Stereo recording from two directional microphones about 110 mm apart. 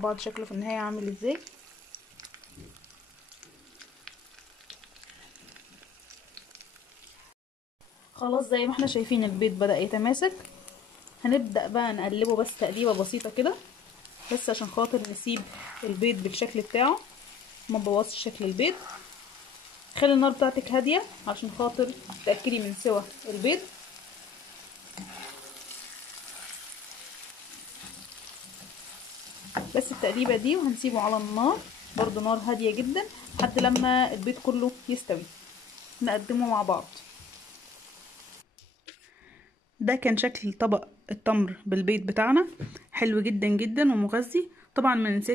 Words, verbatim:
بعض شكله في النهايه عامل ازاي. خلاص زي ما احنا شايفين البيض بدأ يتماسك. هنبدأ بقى نقلبه بس تقليبه بسيطه كده، بس عشان خاطر نسيب البيض بالشكل بتاعه ما نبوظش شكل البيض. خلي النار بتاعتك هاديه عشان خاطر تتاكدي من سوى البيض. بس التقليبه دي وهنسيبه على النار برضو نار هاديه جدا لحد لما البيض كله يستوي. نقدمه مع بعض. ده كان شكل طبق التمر بالبيض بتاعنا، حلو جدا جدا ومغذي. طبعا ما ننساش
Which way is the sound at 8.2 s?
45° left (ahead or behind).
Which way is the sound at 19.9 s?
50° left (ahead or behind).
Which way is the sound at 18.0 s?
55° left (ahead or behind).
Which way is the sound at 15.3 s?
55° left (ahead or behind).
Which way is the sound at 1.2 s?
10° right (ahead or behind).